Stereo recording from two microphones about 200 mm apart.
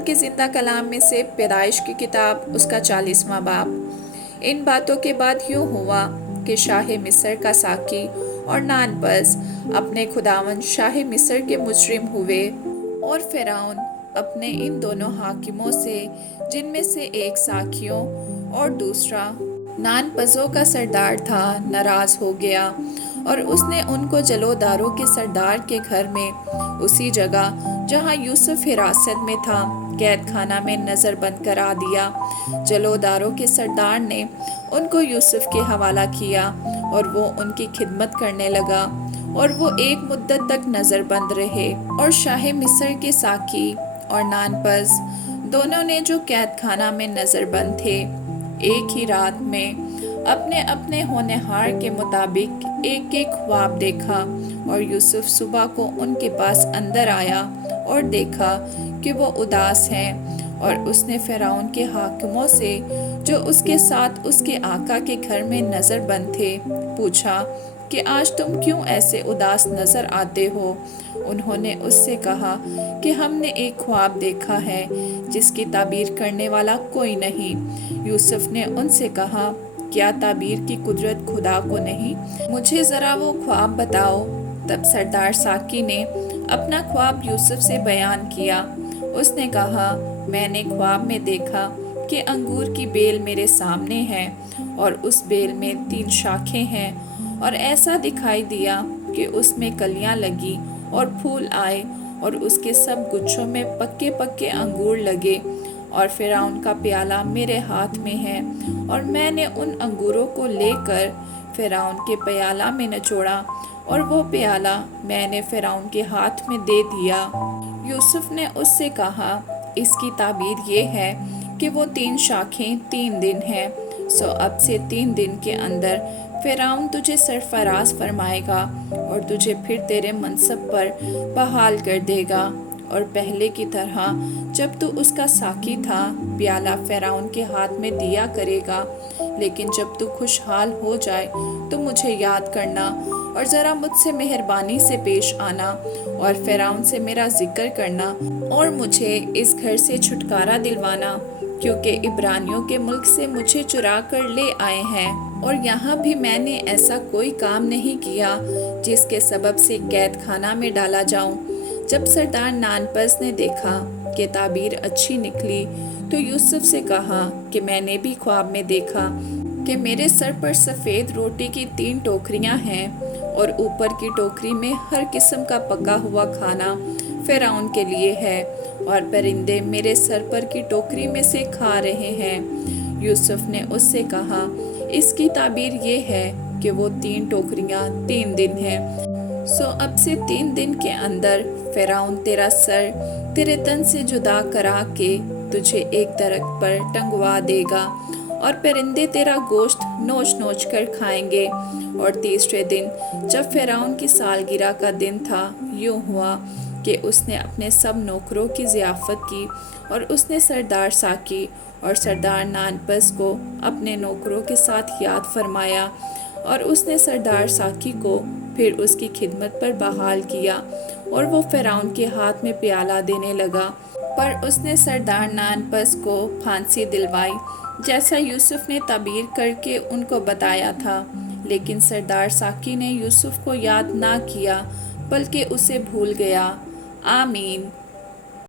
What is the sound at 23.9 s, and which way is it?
A woman's voice, 50° left (ahead or behind).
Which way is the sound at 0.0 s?
45° left (ahead or behind).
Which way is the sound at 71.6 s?
45° left (ahead or behind).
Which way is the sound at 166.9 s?
50° left (ahead or behind).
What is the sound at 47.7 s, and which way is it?
Music, 45° left (ahead or behind).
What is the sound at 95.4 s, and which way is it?
Speech, 45° left (ahead or behind).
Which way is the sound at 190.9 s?
50° left (ahead or behind).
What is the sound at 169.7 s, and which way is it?
A woman's voice, 50° left (ahead or behind).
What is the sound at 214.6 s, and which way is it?
Speech, 50° left (ahead or behind).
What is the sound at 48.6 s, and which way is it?
A woman's voice, 45° left (ahead or behind).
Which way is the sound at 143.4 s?
45° left (ahead or behind).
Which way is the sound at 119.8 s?
40° left (ahead or behind).